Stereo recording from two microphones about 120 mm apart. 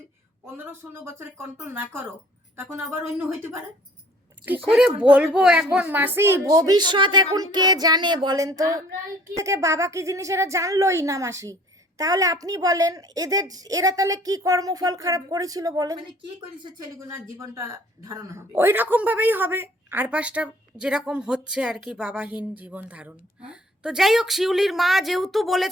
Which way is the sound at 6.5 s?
30° right (ahead or behind).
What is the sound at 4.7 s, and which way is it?
Speech, 10° right (ahead or behind).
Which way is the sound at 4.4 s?
15° right (ahead or behind).